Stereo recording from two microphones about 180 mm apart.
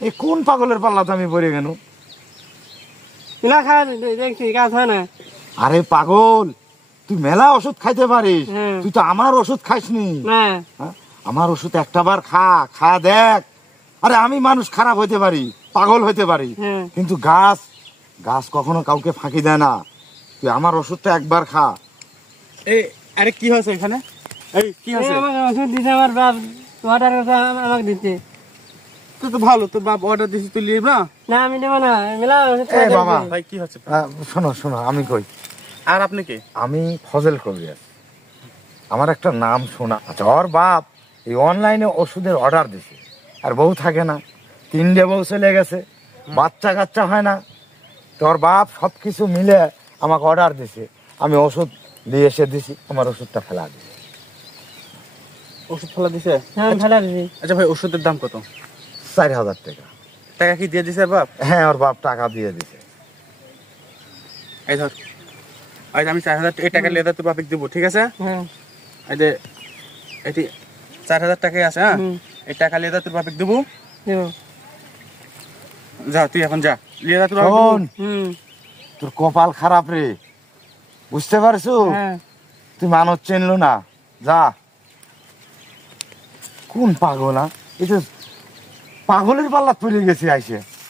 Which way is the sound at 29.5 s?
20° right (ahead or behind).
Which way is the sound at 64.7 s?
20° right (ahead or behind).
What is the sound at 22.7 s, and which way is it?
Speech, 45° right (ahead or behind).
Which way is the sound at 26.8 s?
15° right (ahead or behind).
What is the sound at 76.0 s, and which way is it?
Speech, 15° right (ahead or behind).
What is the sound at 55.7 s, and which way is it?
Speech, 25° right (ahead or behind).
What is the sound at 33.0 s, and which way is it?
Speech, centre (ahead or behind).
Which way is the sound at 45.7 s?
5° left (ahead or behind).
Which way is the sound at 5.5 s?
Centre (ahead or behind).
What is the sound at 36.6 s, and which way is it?
Speech, centre (ahead or behind).